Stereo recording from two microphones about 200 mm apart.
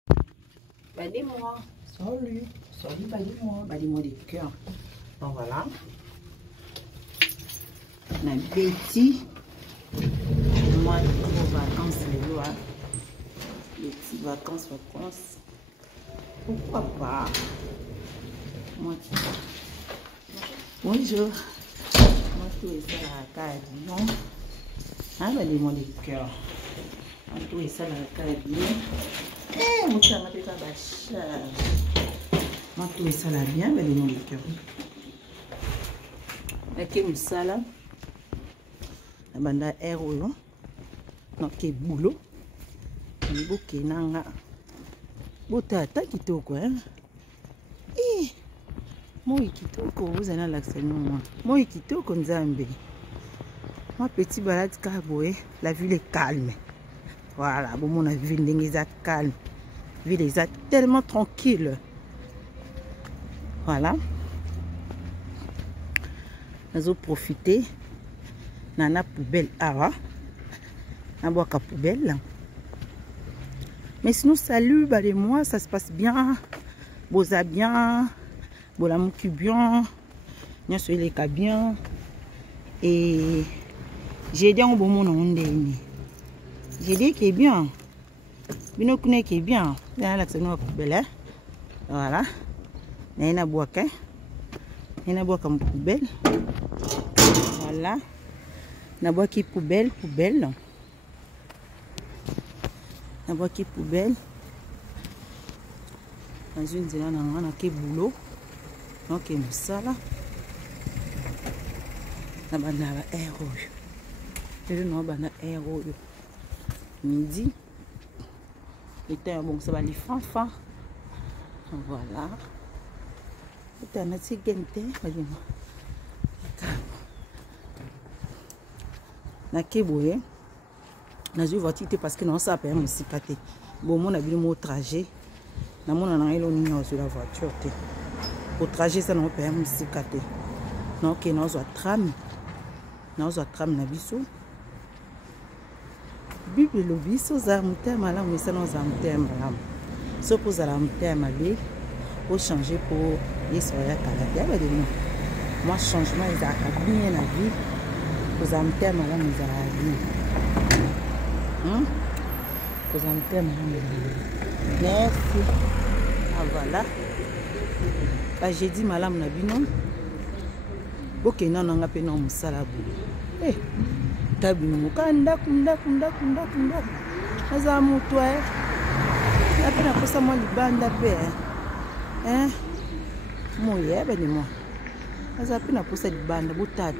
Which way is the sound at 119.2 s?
Centre (ahead or behind).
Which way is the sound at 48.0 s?
30° right (ahead or behind).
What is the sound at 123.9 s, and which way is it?
Speech, 10° right (ahead or behind).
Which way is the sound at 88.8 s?
40° right (ahead or behind).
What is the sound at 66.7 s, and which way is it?
Speech, 20° right (ahead or behind).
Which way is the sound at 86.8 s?
40° right (ahead or behind).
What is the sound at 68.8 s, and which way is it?
Speech, 15° right (ahead or behind).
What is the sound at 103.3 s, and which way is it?
Speech, 10° right (ahead or behind).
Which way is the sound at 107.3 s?
10° right (ahead or behind).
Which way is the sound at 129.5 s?
15° right (ahead or behind).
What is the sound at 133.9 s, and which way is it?
Speech, 5° right (ahead or behind).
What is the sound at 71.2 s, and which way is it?
Speech, 15° right (ahead or behind).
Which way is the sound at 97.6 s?
5° right (ahead or behind).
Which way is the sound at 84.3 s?
40° right (ahead or behind).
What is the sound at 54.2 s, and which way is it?
Speech, 15° right (ahead or behind).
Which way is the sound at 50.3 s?
15° right (ahead or behind).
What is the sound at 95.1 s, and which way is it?
Speech, 30° right (ahead or behind).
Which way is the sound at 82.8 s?
35° right (ahead or behind).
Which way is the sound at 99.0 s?
10° right (ahead or behind).